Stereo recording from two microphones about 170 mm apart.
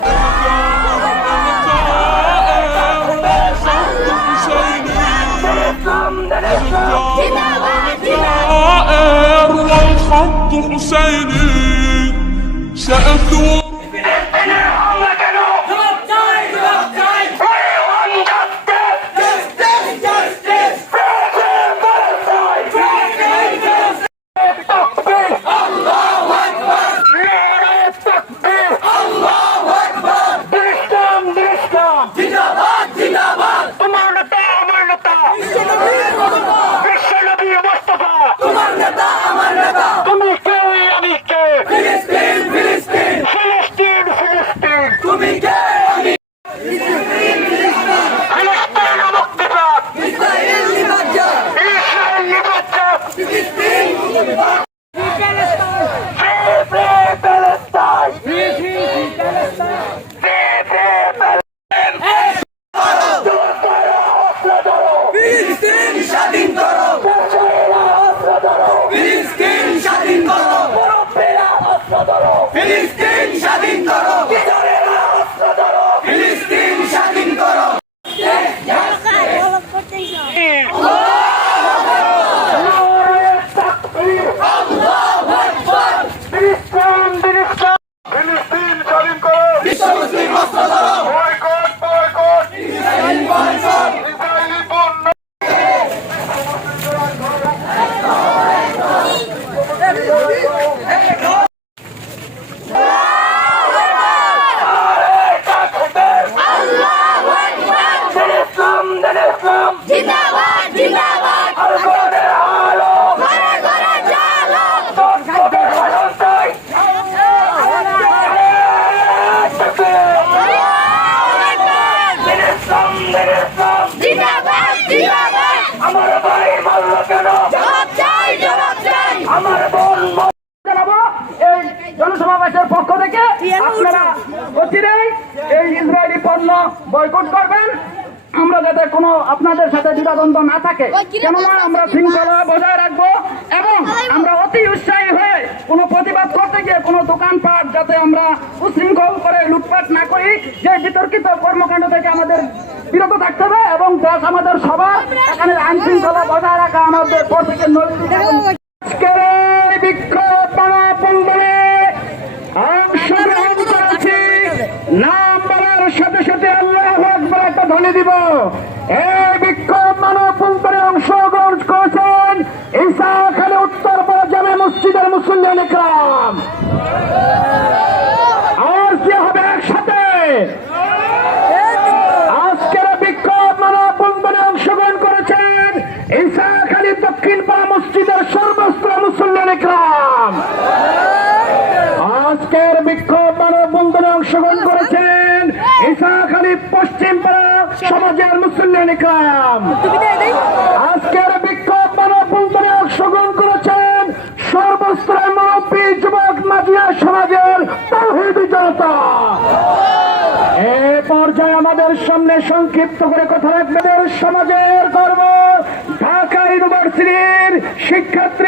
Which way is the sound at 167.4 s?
55° left (ahead or behind).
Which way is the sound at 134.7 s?
70° left (ahead or behind).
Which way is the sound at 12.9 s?
Centre (ahead or behind).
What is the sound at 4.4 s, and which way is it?
Music, centre (ahead or behind).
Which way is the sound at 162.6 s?
70° left (ahead or behind).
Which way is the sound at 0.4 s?
10° right (ahead or behind).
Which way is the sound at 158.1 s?
25° right (ahead or behind).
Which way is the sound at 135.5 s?
45° left (ahead or behind).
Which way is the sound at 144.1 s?
65° left (ahead or behind).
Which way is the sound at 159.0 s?
45° left (ahead or behind).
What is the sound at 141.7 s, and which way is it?
Speech, 90° left.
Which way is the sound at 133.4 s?
15° right (ahead or behind).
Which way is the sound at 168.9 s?
30° left (ahead or behind).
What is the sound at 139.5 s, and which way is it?
Speech, 40° left (ahead or behind).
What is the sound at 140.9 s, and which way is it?
A woman's voice, 25° right (ahead or behind).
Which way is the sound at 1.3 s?
Centre (ahead or behind).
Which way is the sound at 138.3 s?
60° left (ahead or behind).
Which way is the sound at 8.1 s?
Centre (ahead or behind).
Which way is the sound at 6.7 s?
Centre (ahead or behind).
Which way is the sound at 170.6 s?
15° left (ahead or behind).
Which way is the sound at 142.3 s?
70° left (ahead or behind).